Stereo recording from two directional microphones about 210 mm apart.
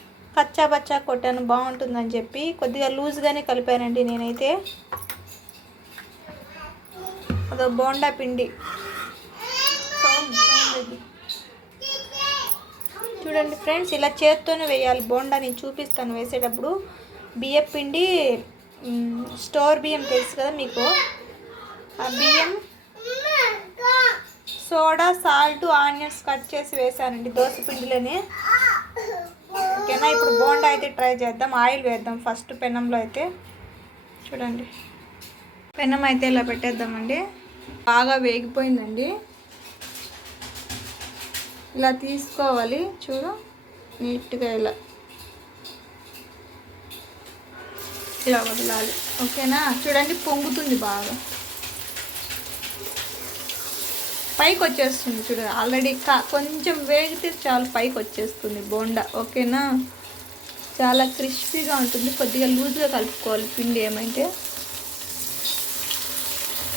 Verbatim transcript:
కచ్చా పచ్చా కొట్టాను, బాగుంటుందని చెప్పి కొద్దిగా లూజ్గానే కలిపానండి నేనైతే. అదో బోండా పిండి సౌండ్ సౌండ్ చూడండి ఫ్రెండ్స్, ఇలా చేత్తోనే వేయాలి బోండా. నేను చూపిస్తాను వేసేటప్పుడు. బియ్యం పిండి, స్టోర్ బియ్యం తెలుసు కదా మీకు, ఆ బియ్యం, సోడా, సాల్ట్, ఆనియన్స్ కట్ చేసి వేసానండి దోశ పిండిలోనే. ఓకేనా, ఇప్పుడు బోండా అయితే ట్రై చేద్దాం. ఆయిల్ వేద్దాం ఫస్ట్ పెనంలో అయితే. చూడండి, పెనం అయితే ఇలా పెట్టేద్దామండి. బాగా వేగిపోయిందండి. ఇలా తీసుకోవాలి, చూడు నీట్గా ఇలా ఇలా వదలాలి. ఓకేనా, చూడండి పొంగుతుంది బాగా, పైకి వచ్చేస్తుంది. చూడు ఆల్రెడీ కా కొంచెం వేగితే చాలు పైకి వచ్చేస్తుంది బోండా. ఓకేనా, చాలా క్రిస్పీగా ఉంటుంది. కొద్దిగా లూజ్గా కలుపుకోవాలి పిండి ఏమంటే.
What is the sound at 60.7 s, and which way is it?
Speech, 10° left (ahead or behind).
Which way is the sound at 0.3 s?
Centre (ahead or behind).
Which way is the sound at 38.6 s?
15° right (ahead or behind).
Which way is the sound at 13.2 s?
Centre (ahead or behind).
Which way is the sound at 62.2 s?
Centre (ahead or behind).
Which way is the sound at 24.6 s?
5° left (ahead or behind).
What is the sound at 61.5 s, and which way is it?
Frying, 15° right (ahead or behind).